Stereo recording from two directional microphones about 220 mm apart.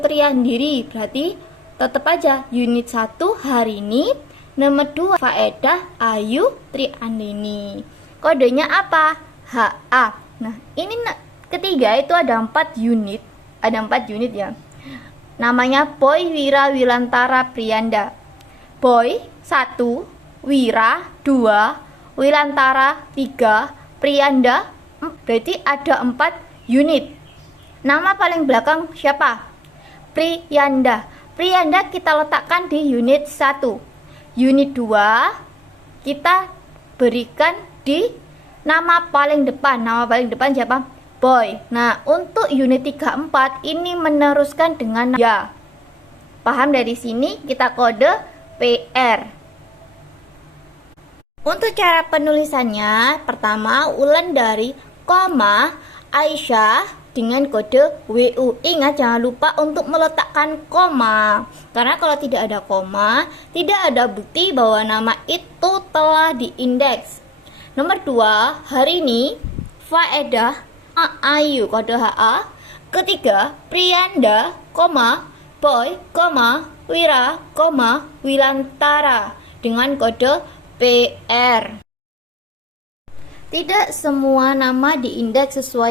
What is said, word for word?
Trian diri, berarti tetap aja unit satu hari ini. Nomor dua faedah Ayu Triandini. Kodenya apa? H A. Nah, ini ketiga itu ada empat unit. Ada empat unit ya. Namanya Boy Wira Wilantara Prianda. Boy satu, Wira dua, Wilantara tiga, Prianda. Berarti ada empat unit. Nama paling belakang siapa? Prianda. Prianda kita letakkan di unit satu. Unit dua kita berikan di nama paling depan. Nama paling depan siapa? Boy. Nah, untuk unit tiga empat ini meneruskan dengan ya. Paham dari sini kita kode P R. Untuk cara penulisannya, pertama ulang dari koma Aisyah dengan kode W U. Ingat, jangan lupa untuk meletakkan koma, karena kalau tidak ada koma, tidak ada bukti bahwa nama itu telah diindeks. Nomor dua, hari ini faedah Ayu, kode H A. Ketiga, Prianda, koma Boy, koma Wira, koma Wilantara dengan kode P R. Tidak semua nama diindeks sesuai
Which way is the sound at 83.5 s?
15° left (ahead or behind).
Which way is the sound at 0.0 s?
25° left (ahead or behind).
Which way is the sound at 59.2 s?
20° left (ahead or behind).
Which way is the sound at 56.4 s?
15° left (ahead or behind).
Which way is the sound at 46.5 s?
Centre (ahead or behind).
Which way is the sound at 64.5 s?
25° left (ahead or behind).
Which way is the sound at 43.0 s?
Centre (ahead or behind).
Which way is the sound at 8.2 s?
Centre (ahead or behind).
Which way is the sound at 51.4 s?
10° left (ahead or behind).